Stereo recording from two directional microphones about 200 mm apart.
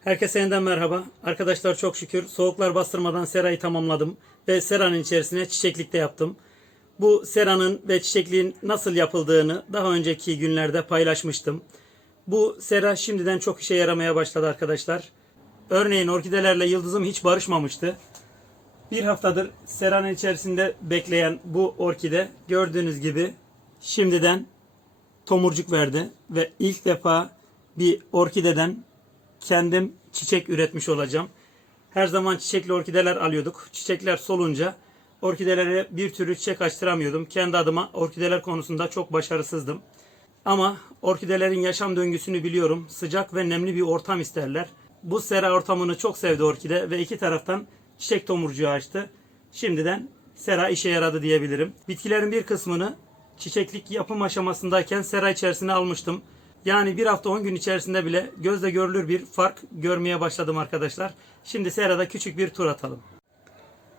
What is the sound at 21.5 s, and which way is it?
A man's voice, 5° left (ahead or behind).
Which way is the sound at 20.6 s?
Centre (ahead or behind).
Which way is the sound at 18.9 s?
20° right (ahead or behind).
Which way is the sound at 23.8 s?
20° left (ahead or behind).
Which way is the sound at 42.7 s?
Centre (ahead or behind).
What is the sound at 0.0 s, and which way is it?
Speech, centre (ahead or behind).